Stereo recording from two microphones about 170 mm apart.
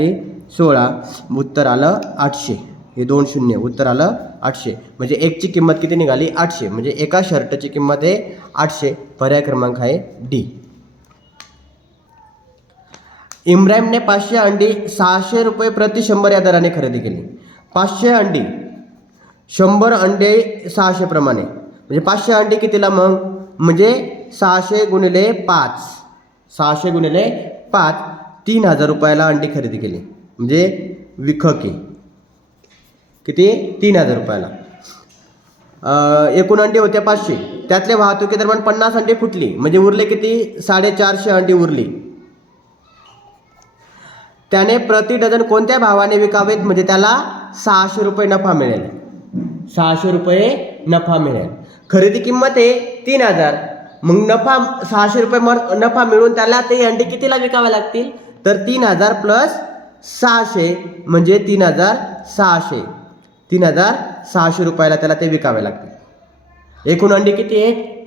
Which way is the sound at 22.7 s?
25° right (ahead or behind).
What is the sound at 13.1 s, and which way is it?
A man's voice, 25° right (ahead or behind).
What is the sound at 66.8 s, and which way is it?
Speech, 20° right (ahead or behind).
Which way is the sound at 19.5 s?
30° right (ahead or behind).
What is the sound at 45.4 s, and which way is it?
Speech, 25° right (ahead or behind).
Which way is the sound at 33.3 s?
20° right (ahead or behind).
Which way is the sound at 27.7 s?
25° right (ahead or behind).